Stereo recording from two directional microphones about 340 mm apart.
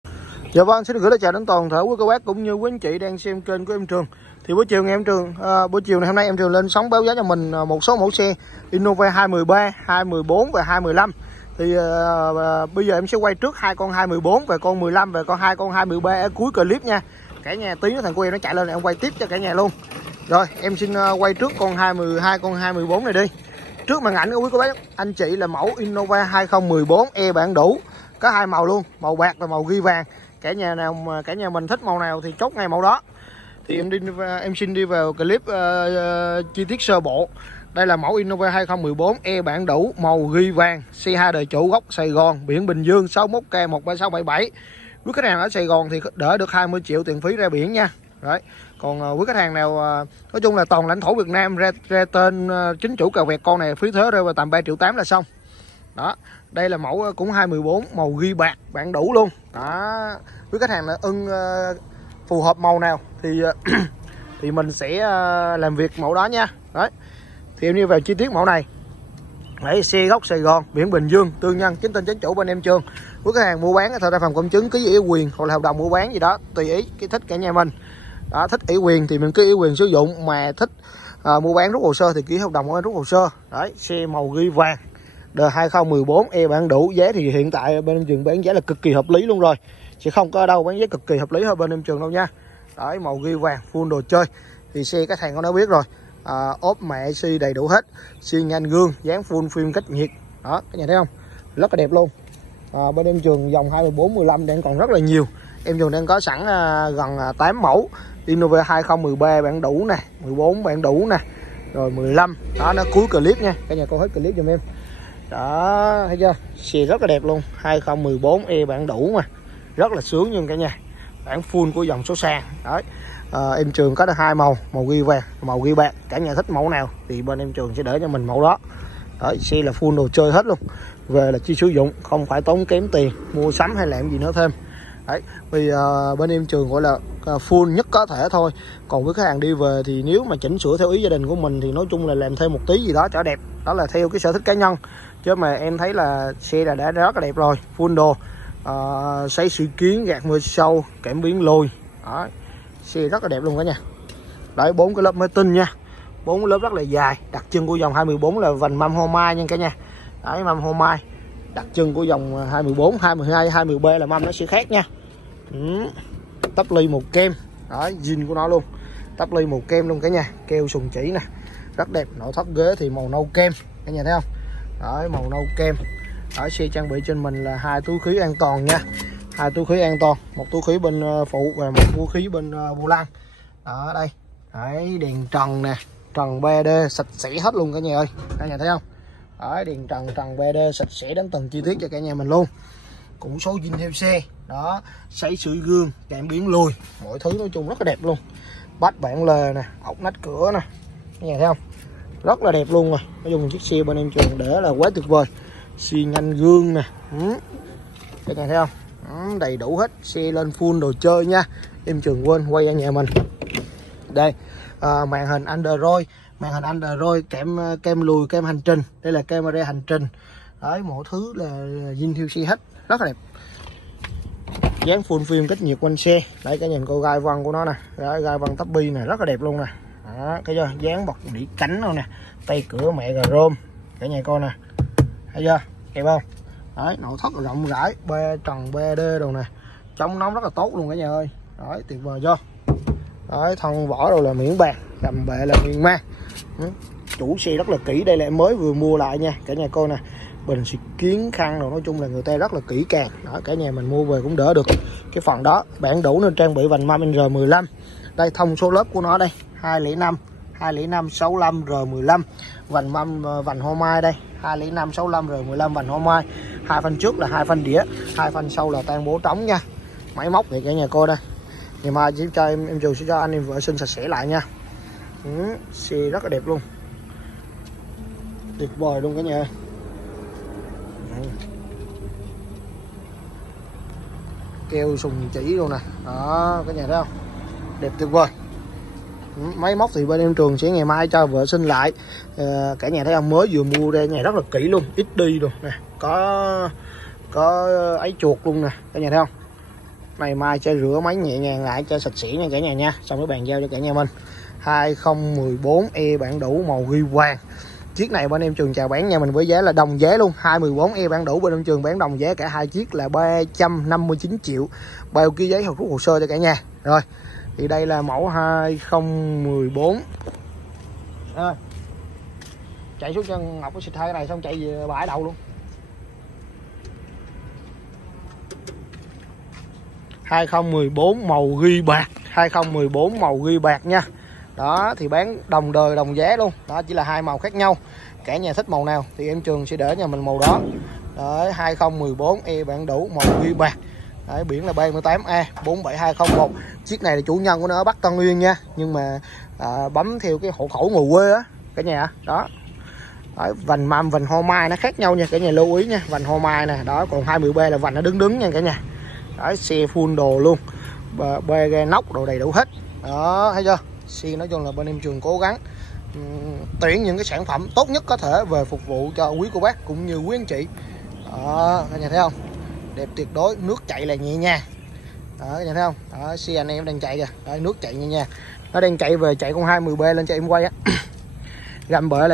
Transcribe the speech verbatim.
Dạ vâng, xin được gửi lời chào đến toàn thể quý cô bác cũng như quý anh chị đang xem kênh của em Trường. Thì buổi chiều ngày em Trường, à, buổi chiều này hôm nay em Trường lên sóng báo giá cho mình một số mẫu xe Innova hai một ba, hai một bốn và hai một lăm. Thì à, à, bây giờ em sẽ quay trước hai con hai một bốn và con mười lăm và con hai con hai một ba ở cuối clip nha. Cả nhà tí nữa thằng của em nó chạy lên em quay tiếp cho cả nhà luôn. Rồi, em xin quay trước con hai một hai, con hai một bốn này đi. Trước màn ảnh của quý cô bác anh chị là mẫu Innova hai không một bốn E bản đủ, có hai màu luôn, màu bạc và màu ghi vàng. Cả nhà nào mà cả nhà mình thích màu nào thì chốt ngay màu đó. Thì em đi em xin đi vào clip uh, uh, chi tiết sơ bộ. Đây là mẫu Innova hai không một bốn E bản đủ, màu ghi vàng, xe hai đời chủ, gốc Sài Gòn, biển Bình Dương, sáu mốt K một ba sáu bảy bảy. Quý khách hàng ở Sài Gòn thì đỡ được hai mươi triệu tiền phí ra biển nha. Đấy. Còn uh, quý khách hàng nào uh, nói chung là toàn lãnh thổ Việt Nam ra, ra tên uh, chính chủ cà vẹt con này phí thuế rơi vào tầm ba triệu tám là xong. Đó, đây là mẫu uh, cũng hai một bốn màu ghi bạc bản đủ luôn. Đó. Quý khách hàng là ưng uh, phù hợp màu nào thì uh, thì mình sẽ uh, làm việc mẫu đó nha. Đấy. Thì em đi vào chi tiết mẫu này. Đấy, xe gốc Sài Gòn, biển Bình Dương, tư nhân, chính tên chính chủ bên em Trường. Quý khách hàng mua bán theo đa phần công chứng, ký ủy quyền hoặc là hợp đồng mua bán gì đó tùy ý cái thích cả nhà mình. Đó, thích ủy quyền thì mình ký ủy quyền sử dụng, mà thích uh, mua bán rút hồ sơ thì ký hợp đồng ở rút hồ sơ. Đấy, xe màu ghi vàng đời hai không một bốn E bản đủ, giá thì hiện tại bên em Trường bán giá là cực kỳ hợp lý luôn rồi, chứ không có ở đâu bán giá cực kỳ hợp lý hơn bên em Trường đâu nha. Đấy, màu ghi vàng full đồ chơi. Thì xe các thằng con đã biết rồi, à, ốp mẹ xi đầy đủ hết, xi nhan gương, dán full phim cách nhiệt. Đó, các nhà thấy không, rất là đẹp luôn. À, bên em Trường dòng hai bốn mười lăm đang còn rất là nhiều. Em Trường đang có sẵn à, gần à, tám mẫu Innova hai không một ba bản đủ nè, mười bốn bản đủ nè, rồi mười lăm. Đó, nó cuối clip nha, cả nhà coi hết clip giùm em. Đó, thấy chưa, xe rất là đẹp luôn, hai không một bốn E bản đủ mà rất là sướng nhưng cả nhà, bản full của dòng số sàn. Đấy, à, em Trường có được hai màu, màu ghi vàng, màu ghi bạc. Cả nhà thích mẫu nào thì bên em Trường sẽ để cho mình mẫu đó. Đấy, xe là full đồ chơi hết luôn, về là chi sử dụng, không phải tốn kém tiền mua sắm hay làm gì nữa thêm. Đấy, vì uh, bên em Trường gọi là uh, full nhất có thể thôi. Còn với khách hàng đi về thì nếu mà chỉnh sửa theo ý gia đình của mình thì nói chung là làm thêm một tí gì đó cho đẹp, đó là theo cái sở thích cá nhân. Chứ mà em thấy là xe là đã rất là đẹp rồi, full đồ, uh, sấy sự kiến, gạt mưa sâu, cảm biến lùi. Đó, xe rất là đẹp luôn cả nhà. Đấy, bốn cái lớp mới tinh nha, bốn cái lớp rất là dài. Đặc trưng của dòng hai một bốn là vành mâm hoa mai nha cả nhà. Đấy, mâm hoa mai đặc trưng của dòng hai một bốn, hai một hai, hai một ba là mâm nó sẽ khác nha. Ừ. Tắp ly một kem. Đó, zin của nó luôn, tắp ly một kem luôn cả nhà, keo sùng chỉ nè, rất đẹp. Nội thất ghế thì màu nâu kem cả nhà thấy không. Đấy, màu nâu kem. Ở xe trang bị trên mình là hai túi khí an toàn nha, hai túi khí an toàn, một túi khí bên phụ và một túi khí bên vô lăng. Đó, đây. Đấy, đèn trần nè, trần ba D sạch sẽ hết luôn cả nhà ơi, cả nhà thấy không. Đấy, đèn trần trần ba D sạch sẽ đến từng chi tiết cho cả nhà mình luôn. củ số zin theo xe đó, sấy sưởi gương, cảm biến lùi, mọi thứ nói chung rất là đẹp luôn. Bát bản lề nè, ốc nách cửa nè, các nhà thấy không, rất là đẹp luôn rồi. Nói chung chiếc xe bên em Trường để là quá tuyệt vời. Xi nhanh gương nè, ừ. các nhà thấy không, ừ, đầy đủ hết. Xe lên full đồ chơi nha. Em Trường quên quay ra nhà mình đây, à, màn hình Android, màn hình Android kèm kem lùi, kem hành trình, đây là camera hành trình đấy, mọi thứ là zin theo xe hết, rất là đẹp. Dán full phim cách nhiệt quanh xe đấy, cái nhìn cô gai vân của nó nè, đấy, gai vân tắp bi này rất là đẹp luôn nè. Đó, cái chưa, dán bọc đĩ cánh đâu nè, tay cửa mẹ chrome, cả nhà coi nè, thấy chưa, đẹp không? Đấy, nội thất rộng rãi, be trần ba D đồ nè, chống nóng rất là tốt luôn cả nhà ơi. Đấy, tuyệt vời chưa? Đấy, thân vỏ đồ là miếng bạc, đầm bệ là miền ma. Ừ. Chủ xe rất là kỹ, đây là em mới vừa mua lại nha cả nhà coi nè, bình xịt kiến khăn rồi, nói chung là người ta rất là kỹ càng. Đó, cả nhà mình mua về cũng đỡ được cái phần đó. Bản đủ nên trang bị vành mâm R mười lăm. Đây thông số lớp của nó đây, hai không năm hai không năm sáu lăm R mười lăm. Vành mâm vành hoa mai đây, hai không năm sáu lăm R mười lăm vành hoa mai. Hai phanh trước là hai phanh đĩa, hai phanh sau là tan bố trống nha. Máy móc thì cả nhà coi đây. Ngày mai chỉ cho em em Trường sẽ cho anh em vệ sinh sạch sẽ lại nha. Ừ, xe rất là đẹp luôn, tuyệt vời luôn cả nhà. Ừ. Keo sùng chỉ luôn nè, đó cả nhà thấy không, đẹp tuyệt vời. Ừ, máy móc thì bên em Trường sẽ ngày mai cho vệ sinh lại. À, cả nhà thấy không, mới vừa mua đây nhà rất là kỹ luôn, ít đi luôn nè, có có ấy chuột luôn nè, cả nhà thấy không. Ngày mai cho rửa máy nhẹ nhàng lại cho sạch sẽ nha cả nhà nha, xong cái bàn giao cho cả nhà mình. Hai không một bốn E bản đủ màu ghi vàng. Chiếc này bên em Trường chào bán nhà mình với giá là đồng giá luôn. Hai một bốn E bản đủ bên em Trường bán đồng giá cả hai chiếc là ba trăm năm mươi chín triệu. Bao ký giấy hợp rút hồ sơ cho cả nhà. Rồi, thì đây là mẫu hai không một bốn. À, chạy xuống cho Ngọc có xịt hai cái này xong chạy về bãi đầu luôn. hai không một bốn màu ghi bạc, hai không một bốn màu ghi bạc nha. Đó thì bán đồng đời đồng giá luôn. Đó chỉ là hai màu khác nhau. Cả nhà thích màu nào thì em Trường sẽ để nhà mình màu đó. Đấy, hai không một bốn E bản đủ màu ghi bạc. Đấy, biển là ba tám A bốn bảy hai không một. Chiếc này là chủ nhân của nó ở Bắc Tân Uyên nha, nhưng mà à, bấm theo cái hộ khẩu người quê á cả nhà. Đó. Đấy, vành mâm vành hoa mai nó khác nhau nha cả nhà lưu ý nha. Vành hoa mai nè, đó, còn hai mươi B là vành nó đứng đứng nha cả nhà. Đấy, xe full đồ luôn, bê ga nóc đồ đầy đủ hết. Đó, thấy chưa? Xe nói chung là bên em Trường cố gắng um, tuyển những cái sản phẩm tốt nhất có thể về phục vụ cho quý cô bác cũng như quý anh chị. Đó, các nhà thấy không? Đẹp tuyệt đối, nước chạy là nhẹ nhàng. Đó, các nhà thấy không? Đó, xe anh em đang chạy kìa. Đấy, nước chạy nhẹ nhàng. Nó đang chạy về chạy con hai mươi B lên cho em quay á. Gầm bệ là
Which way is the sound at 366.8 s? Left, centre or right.
Centre.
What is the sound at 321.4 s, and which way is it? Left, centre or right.
A man's voice, centre.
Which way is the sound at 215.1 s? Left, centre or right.
Centre.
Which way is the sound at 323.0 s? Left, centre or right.
Centre.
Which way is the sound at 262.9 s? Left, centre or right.
Centre.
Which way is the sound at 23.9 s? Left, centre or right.
Centre.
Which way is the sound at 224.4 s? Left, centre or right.
Left.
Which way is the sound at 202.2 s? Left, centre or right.
Centre.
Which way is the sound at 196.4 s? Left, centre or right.
Centre.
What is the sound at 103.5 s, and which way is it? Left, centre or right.
A man's voice, right.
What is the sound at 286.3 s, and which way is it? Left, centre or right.
A man's voice, centre.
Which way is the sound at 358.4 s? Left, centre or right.
Centre.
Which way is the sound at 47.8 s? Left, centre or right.
Centre.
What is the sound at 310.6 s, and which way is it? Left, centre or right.
Speech, centre.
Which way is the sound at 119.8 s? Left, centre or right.
Centre.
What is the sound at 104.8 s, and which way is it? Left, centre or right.
Speech, centre.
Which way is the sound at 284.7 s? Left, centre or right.
Centre.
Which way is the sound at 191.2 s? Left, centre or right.
Centre.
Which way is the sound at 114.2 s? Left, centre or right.
Centre.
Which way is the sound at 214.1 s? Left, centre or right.
Centre.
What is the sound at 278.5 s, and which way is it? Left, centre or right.
A man's voice, centre.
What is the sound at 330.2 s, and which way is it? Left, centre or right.
A man's voice, centre.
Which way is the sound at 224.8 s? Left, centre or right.
Centre.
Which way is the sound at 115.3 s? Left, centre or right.
Centre.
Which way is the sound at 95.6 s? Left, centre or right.
Centre.